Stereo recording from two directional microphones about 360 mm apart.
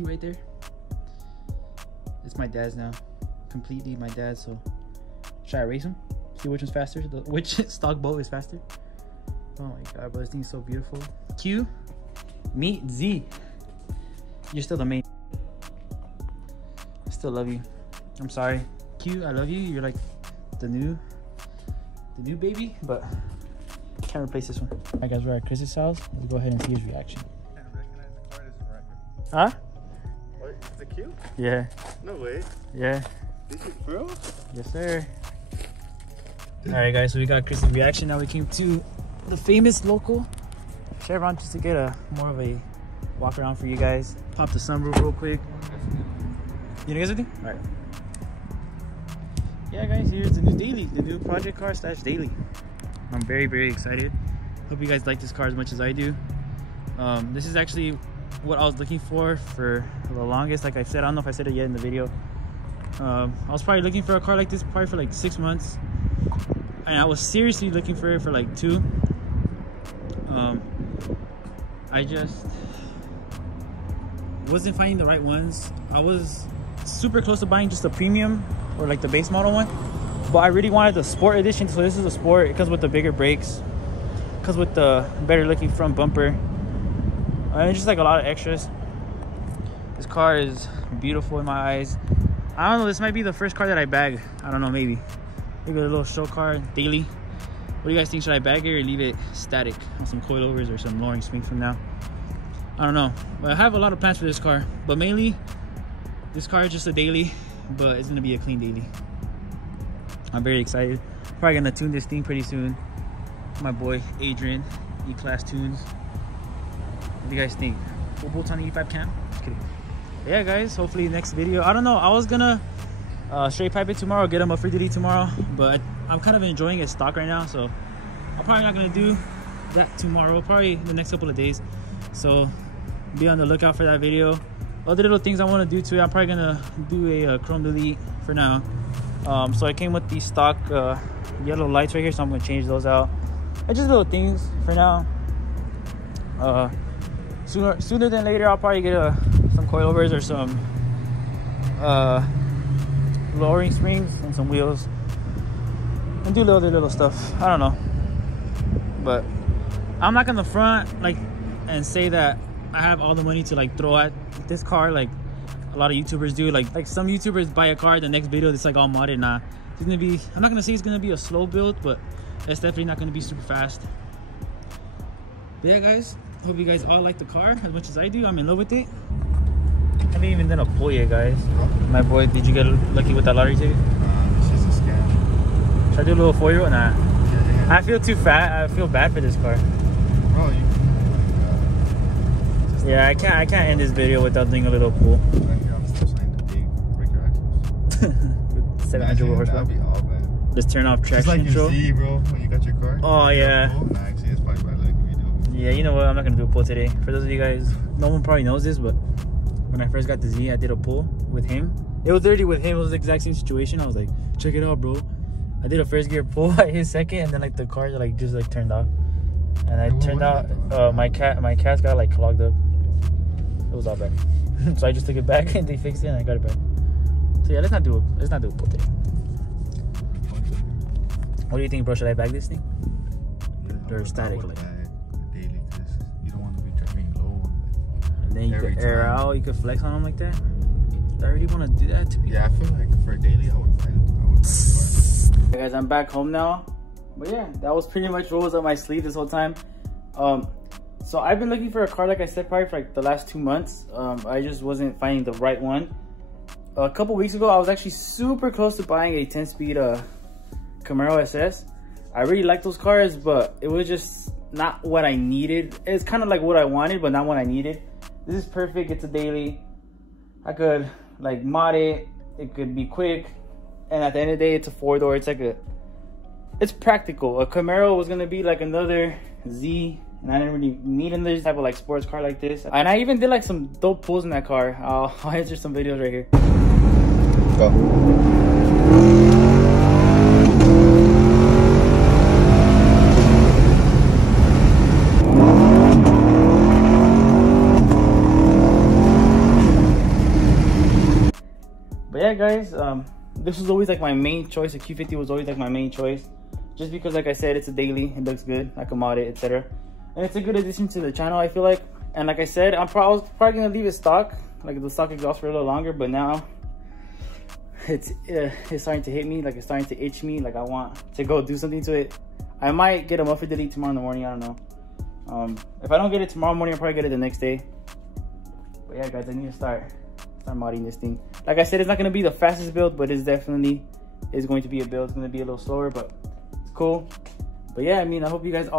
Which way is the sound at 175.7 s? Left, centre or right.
Right.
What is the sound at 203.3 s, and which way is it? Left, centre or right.
Vehicle, centre.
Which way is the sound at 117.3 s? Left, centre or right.
Centre.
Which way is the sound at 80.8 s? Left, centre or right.
Centre.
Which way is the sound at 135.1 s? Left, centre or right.
Centre.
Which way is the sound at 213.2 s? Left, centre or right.
Centre.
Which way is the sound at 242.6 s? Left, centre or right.
Centre.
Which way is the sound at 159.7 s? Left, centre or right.
Centre.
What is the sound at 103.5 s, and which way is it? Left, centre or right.
Speech, centre.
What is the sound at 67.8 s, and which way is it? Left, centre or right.
Speech, centre.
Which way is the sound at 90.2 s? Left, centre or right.
Centre.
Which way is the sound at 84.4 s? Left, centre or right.
Centre.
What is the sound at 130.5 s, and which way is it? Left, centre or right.
Speech, centre.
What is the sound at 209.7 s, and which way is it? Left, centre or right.
Speech, centre.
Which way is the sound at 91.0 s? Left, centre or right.
Centre.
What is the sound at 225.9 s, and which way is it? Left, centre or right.
Speech, centre.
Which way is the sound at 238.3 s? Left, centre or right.
Centre.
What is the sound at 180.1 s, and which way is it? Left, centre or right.
Speech, centre.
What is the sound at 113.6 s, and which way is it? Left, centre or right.
Speech, centre.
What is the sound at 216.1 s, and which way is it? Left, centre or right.
Speech, centre.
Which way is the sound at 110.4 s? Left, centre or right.
Centre.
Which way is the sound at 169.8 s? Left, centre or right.
Centre.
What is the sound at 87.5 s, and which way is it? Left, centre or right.
Speech, centre.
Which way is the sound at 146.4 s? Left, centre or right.
Centre.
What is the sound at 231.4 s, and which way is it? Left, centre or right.
Speech, centre.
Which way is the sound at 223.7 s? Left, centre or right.
Centre.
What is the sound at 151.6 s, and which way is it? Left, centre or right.
Speech, centre.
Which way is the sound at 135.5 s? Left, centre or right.
Centre.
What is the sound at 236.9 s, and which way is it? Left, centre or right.
Music, centre.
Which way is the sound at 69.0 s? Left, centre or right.
Centre.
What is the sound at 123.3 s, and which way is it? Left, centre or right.
Speech, centre.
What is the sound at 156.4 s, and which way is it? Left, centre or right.
A man's voice, centre.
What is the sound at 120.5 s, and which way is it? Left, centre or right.
Speech, centre.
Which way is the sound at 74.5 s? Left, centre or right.
Right.